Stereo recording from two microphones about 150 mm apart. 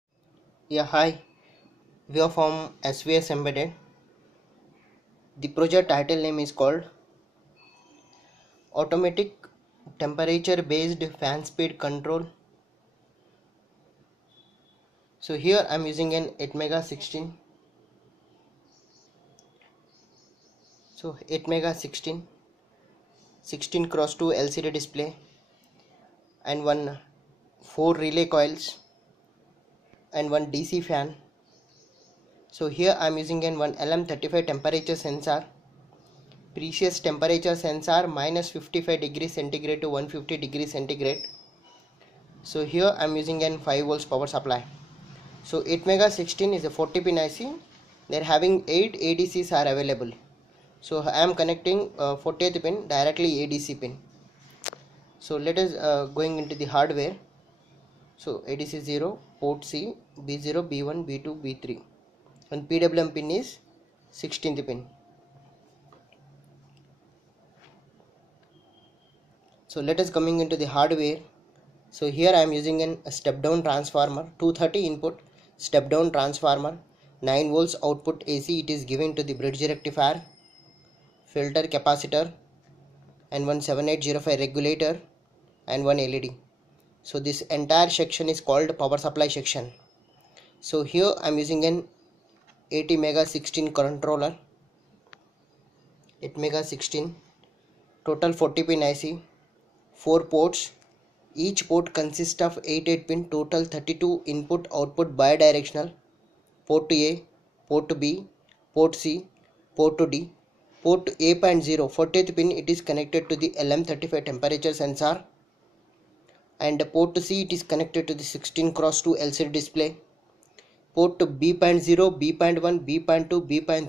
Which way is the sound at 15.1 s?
5° right (ahead or behind).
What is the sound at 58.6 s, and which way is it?
Speech, centre (ahead or behind).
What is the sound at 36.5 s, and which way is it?
A woman's voice, 5° right (ahead or behind).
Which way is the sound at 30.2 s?
Centre (ahead or behind).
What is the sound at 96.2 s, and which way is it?
Speech, centre (ahead or behind).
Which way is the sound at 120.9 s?
Centre (ahead or behind).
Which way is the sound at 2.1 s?
Centre (ahead or behind).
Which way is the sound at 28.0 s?
25° left (ahead or behind).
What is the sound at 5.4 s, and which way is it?
Speech, 5° right (ahead or behind).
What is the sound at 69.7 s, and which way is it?
Speech, 5° right (ahead or behind).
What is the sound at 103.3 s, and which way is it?
Speech, centre (ahead or behind).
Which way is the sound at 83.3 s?
5° right (ahead or behind).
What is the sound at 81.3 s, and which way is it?
Speech, 5° right (ahead or behind).